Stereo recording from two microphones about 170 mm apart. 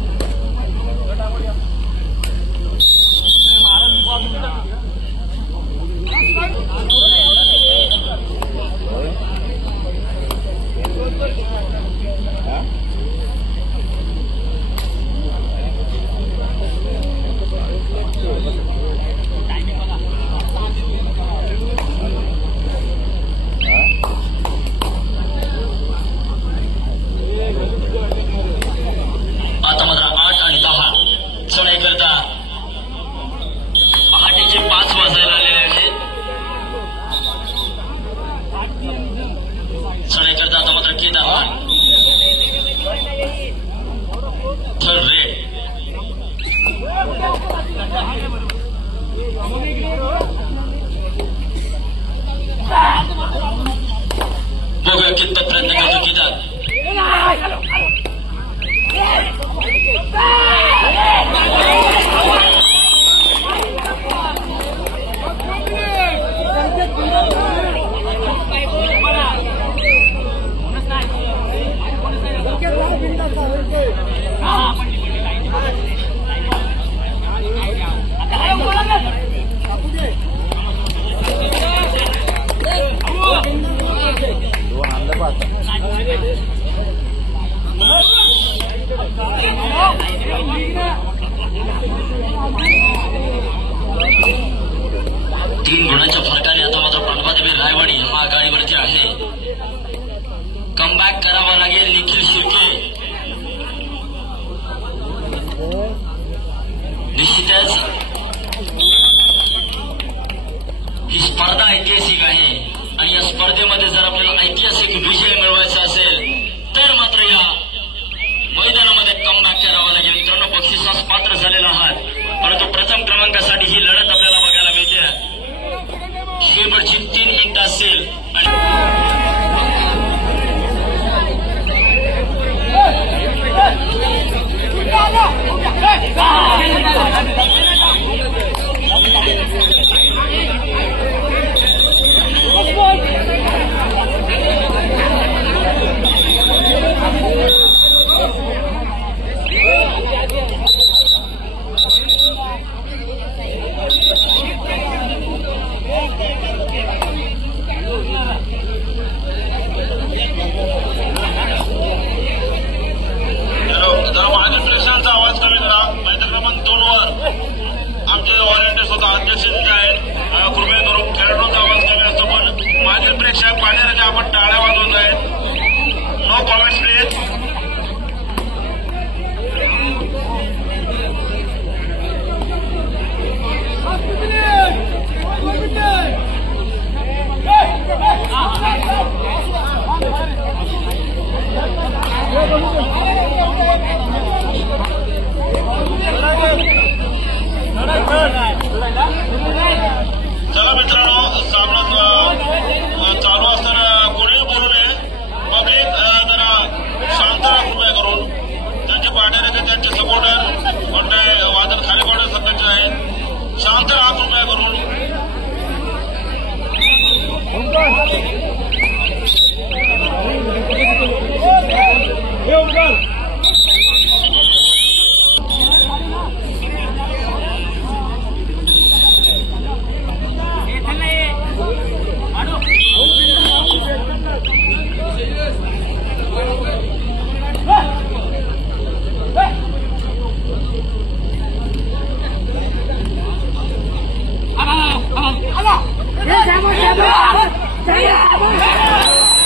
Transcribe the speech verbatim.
बघूया कितपत प्रयत्न करतो किदार तीन गुणांच्या फरकाने आता मात्र प्रणवादेवी रायवाडी हा आघाडीवरती आहे. कमबॅक करावा लागेल निखिल शिर्के. निश्चितच ही स्पर्धा ऐतिहासिक आहे आणि या स्पर्धेमध्ये जर आपल्याला ऐतिहासिक विजय मिळवायचा असेल तर मात्र या मैदानामध्ये कमबॅक करावा लागेल. मित्रांनो, बक्षिसास पात्र झालेला आहात, परंतु प्रथम क्रमांकासाठी ही लढत आपल्याला बघायला मिळते. शेवटची तीन हिट असेल चला मित्रांनो, सामना चालू असताना कोणीही बोलू नये. पब्लिक जरा शांत कृपया करून त्यांचे पार्टनर त्यांचे सपोर्टर कोणते वादन खाली पडणे सध्याचे आहेत. शांत राहा कृपया करून.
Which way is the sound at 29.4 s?
30° left (ahead or behind).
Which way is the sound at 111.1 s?
25° left (ahead or behind).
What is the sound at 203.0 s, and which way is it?
Vehicle, 35° left (ahead or behind).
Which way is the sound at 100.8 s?
30° left (ahead or behind).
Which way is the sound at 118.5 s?
30° left (ahead or behind).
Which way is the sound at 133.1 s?
60° left (ahead or behind).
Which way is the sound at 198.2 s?
Centre (ahead or behind).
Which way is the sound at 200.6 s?
40° left (ahead or behind).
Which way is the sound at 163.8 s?
30° left (ahead or behind).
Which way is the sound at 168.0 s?
35° left (ahead or behind).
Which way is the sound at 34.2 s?
Centre (ahead or behind).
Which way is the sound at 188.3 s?
Centre (ahead or behind).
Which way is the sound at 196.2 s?
25° right (ahead or behind).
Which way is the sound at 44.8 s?
35° left (ahead or behind).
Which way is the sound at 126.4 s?
30° left (ahead or behind).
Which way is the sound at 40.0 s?
30° left (ahead or behind).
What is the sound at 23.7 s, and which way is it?
Walk, 25° right (ahead or behind).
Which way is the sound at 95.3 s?
30° left (ahead or behind).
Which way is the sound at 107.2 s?
30° left (ahead or behind).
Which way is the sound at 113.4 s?
30° left (ahead or behind).